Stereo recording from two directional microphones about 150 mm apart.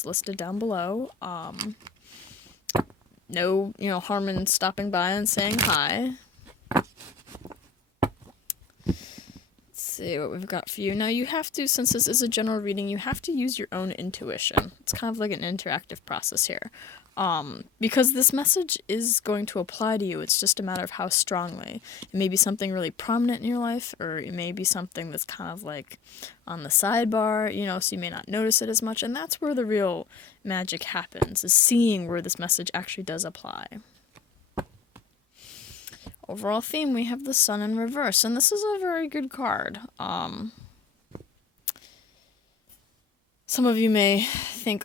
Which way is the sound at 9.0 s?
30° left (ahead or behind).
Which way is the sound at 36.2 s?
10° left (ahead or behind).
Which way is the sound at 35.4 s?
5° left (ahead or behind).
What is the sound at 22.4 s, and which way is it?
Speech, 20° left (ahead or behind).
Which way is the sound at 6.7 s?
20° right (ahead or behind).